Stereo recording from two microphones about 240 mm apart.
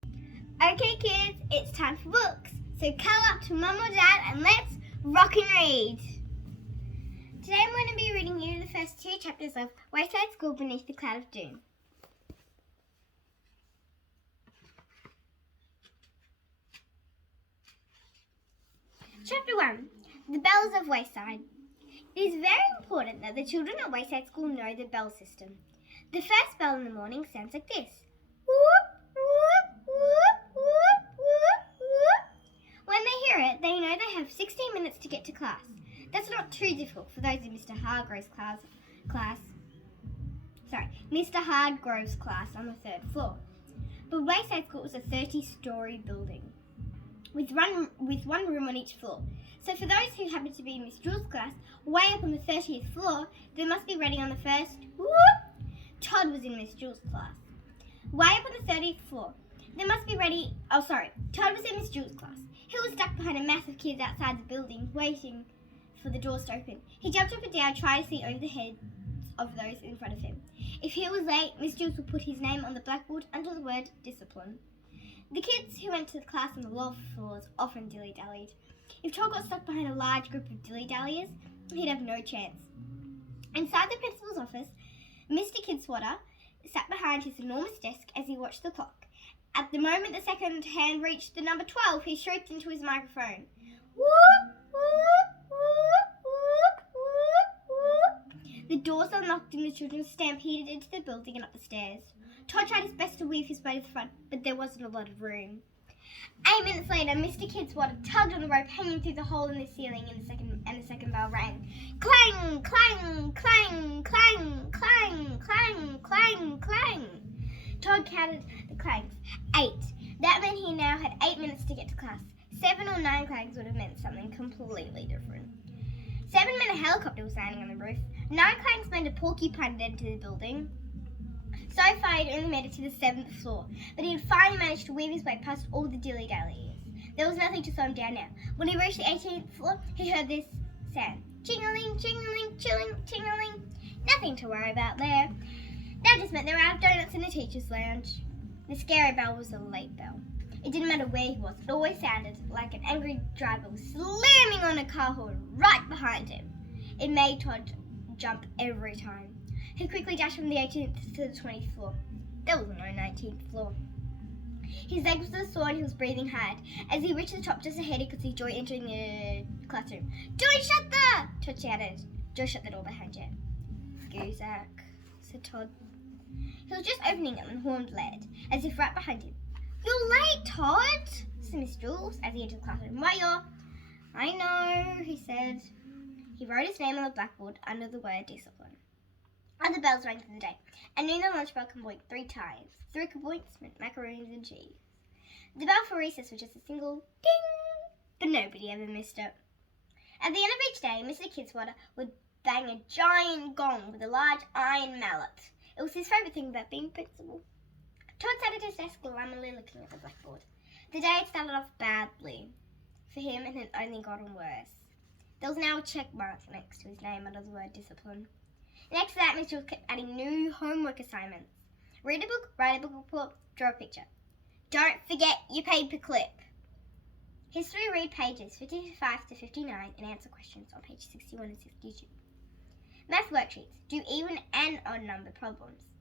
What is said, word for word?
Okay kids, it's time for books. So cuddle up to Mum or Dad and let's rock and read. Today I'm going to be reading you the first two chapters of Wayside School Beneath the Cloud of Doom. Chapter one. The Bells of Wayside. It is very important that the children at Wayside School know the bell system. The first bell in the morning sounds like this. Whoop, whoop, whoop, whoop, whoop, whoop. When they hear it, they know they have sixteen minutes to get to class. That's not too difficult for those in Mister Hargrove's class. class. Sorry, Mister Hargrove's class on the third floor. But Wayside School is a thirty-storey building with one, with one room on each floor. So for those who happen to be in Miss Jules' class, way up on the thirtieth floor, they must be ready on the first. Whoop! Todd was in Miss Jules' class. Way up on the thirtieth floor, they must be ready. Oh, sorry. Todd was in Miss Jules' class. He was stuck behind a mass of kids outside the building, waiting for the doors to open. He jumped up and down, trying to see over the heads of those in front of him. If he was late, Miss Jules would put his name on the blackboard under the word discipline. The kids who went to the class on the lower floors often dilly-dallied. If Todd got stuck behind a large group of dilly-dalliers, he'd have no chance. Inside the principal's office, Mister Kidswatter sat behind his enormous desk as he watched the clock. At the moment the second hand reached the number twelve, he shrieked into his microphone. Whoop, whoop, whoop, whoop, whoop, whoop. The doors unlocked and the children stampeded into the building and up the stairs. Todd tried his best to weave his way to the front, but there wasn't a lot of room. Eight minutes later, Mister Kidswatter tugged on the rope hanging through the hole in the ceiling and the second, and the second bell rang. Clang, clang, clang, clang, clang, clang, clang, clang. Todd counted the clangs. Eight. That meant he now had eight minutes to get to class. Seven or nine clangs would have meant something completely different. Seven meant a helicopter was landing on the roof. Nine clangs meant a porcupine had entered the building. So far, he'd only made it to the seventh floor, but he had finally managed to weave his way past all the dilly-dallies. There was nothing to slow him down now. When he reached the eighteenth floor, he heard this sound. Ching-a-ling, ching-a-ling, chilling, ching-a-ling. Nothing to worry about there. That just meant they were out of donuts in the teacher's lounge. The scary bell was a late bell. It didn't matter where he was. It always sounded like an angry driver was slamming on a car horn right behind him. It made Todd jump every time. He quickly dashed from the eighteenth to the twentieth floor. There was no nineteenth floor. His legs were sore and he was breathing hard. As he reached the top just ahead, he could see Joy entering the classroom. Joy, shut the... Todd shouted. Joy shut the door behind you. Guzak, said Todd. He was just opening it when the horn blared, as if right behind him. You're late, Todd, said Miss Jules as he entered the classroom. Why, you're... I know, he said. He wrote his name on the blackboard under the word discipline. Other bells rang through the day. At noon, the lunch bell kaboinked three times. Three kaboinks meant macaroons and cheese. The bell for recess was just a single ding, but nobody ever missed it. At the end of each day, Mister Kidswatter would bang a giant gong with a large iron mallet. It was his favourite thing about being principal. Todd sat at his desk gloomily looking at the blackboard. The day had started off badly for him and had only gotten worse. There was now a check mark next to his name under the word discipline. Next to that, Miss Jules kept adding new homework assignments. Read a book, write a book report, draw a picture. Don't forget your paperclip. History, read pages fifty-five to fifty-nine and answer questions on page sixty-one and sixty-two. Math worksheets, do even and odd number problems.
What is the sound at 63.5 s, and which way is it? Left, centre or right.
A woman's voice, right.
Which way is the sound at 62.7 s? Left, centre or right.
Centre.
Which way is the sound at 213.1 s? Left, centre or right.
Centre.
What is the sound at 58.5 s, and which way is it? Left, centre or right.
A woman's voice, centre.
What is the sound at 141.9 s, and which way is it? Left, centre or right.
Child singing, centre.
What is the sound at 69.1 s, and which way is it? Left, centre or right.
A woman's voice, centre.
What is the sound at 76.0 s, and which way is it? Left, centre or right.
A woman's voice, centre.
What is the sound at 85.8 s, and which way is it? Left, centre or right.
A woman's voice, centre.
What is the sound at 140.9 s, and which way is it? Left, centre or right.
Music, centre.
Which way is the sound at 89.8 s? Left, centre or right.
Centre.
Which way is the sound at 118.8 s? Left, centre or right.
Centre.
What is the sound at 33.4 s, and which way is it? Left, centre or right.
A woman's voice, centre.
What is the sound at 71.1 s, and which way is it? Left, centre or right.
A woman's voice, centre.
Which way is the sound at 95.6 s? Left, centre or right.
Centre.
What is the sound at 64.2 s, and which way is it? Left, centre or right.
A woman's voice, centre.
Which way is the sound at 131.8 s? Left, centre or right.
Centre.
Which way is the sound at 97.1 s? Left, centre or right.
Centre.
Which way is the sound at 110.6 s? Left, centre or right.
Centre.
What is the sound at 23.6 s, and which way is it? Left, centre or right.
A woman's voice, centre.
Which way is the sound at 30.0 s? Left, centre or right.
Centre.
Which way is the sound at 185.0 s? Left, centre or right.
Centre.